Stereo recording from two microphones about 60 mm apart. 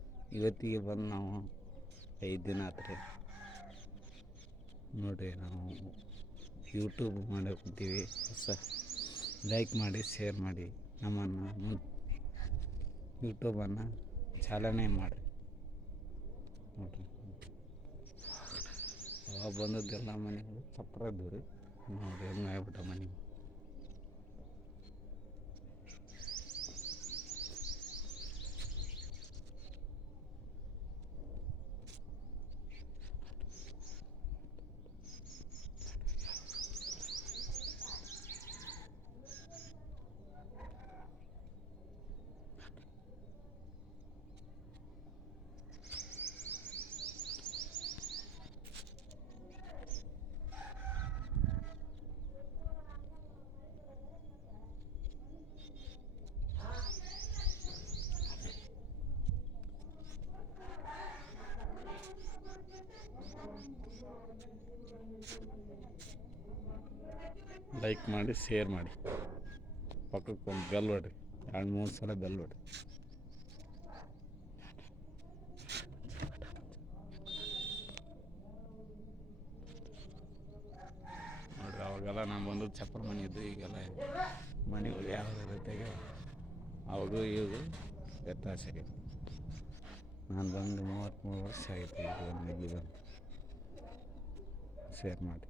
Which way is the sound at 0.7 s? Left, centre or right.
Left.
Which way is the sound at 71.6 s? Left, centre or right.
Left.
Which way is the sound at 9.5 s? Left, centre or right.
Left.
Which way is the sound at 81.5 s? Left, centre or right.
Centre.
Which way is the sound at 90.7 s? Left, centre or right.
Left.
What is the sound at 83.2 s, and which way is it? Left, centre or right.
Speech, centre.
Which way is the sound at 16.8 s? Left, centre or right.
Left.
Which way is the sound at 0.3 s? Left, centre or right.
Left.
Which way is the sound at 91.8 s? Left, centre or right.
Centre.